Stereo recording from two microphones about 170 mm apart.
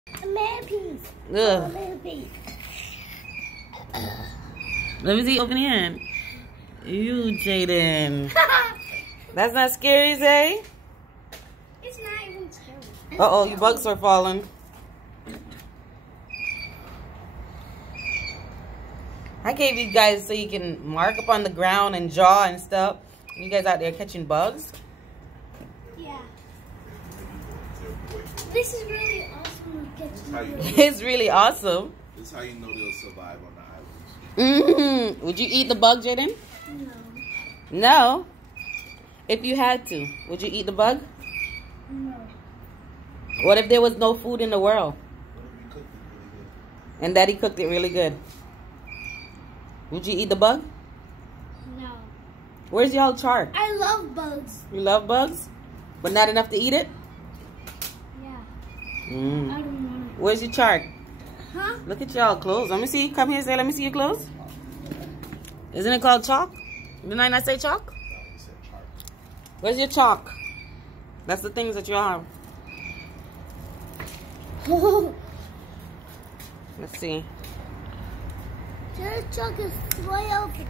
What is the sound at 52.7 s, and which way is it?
A woman's voice, 20° left (ahead or behind).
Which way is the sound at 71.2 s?
30° left (ahead or behind).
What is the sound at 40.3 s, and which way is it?
Speech, 10° left (ahead or behind).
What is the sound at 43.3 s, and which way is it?
Speech, 10° left (ahead or behind).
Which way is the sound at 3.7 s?
25° left (ahead or behind).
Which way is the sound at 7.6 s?
15° left (ahead or behind).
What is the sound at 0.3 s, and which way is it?
A child's voice, 30° right (ahead or behind).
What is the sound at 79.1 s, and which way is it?
A woman's voice, 25° left (ahead or behind).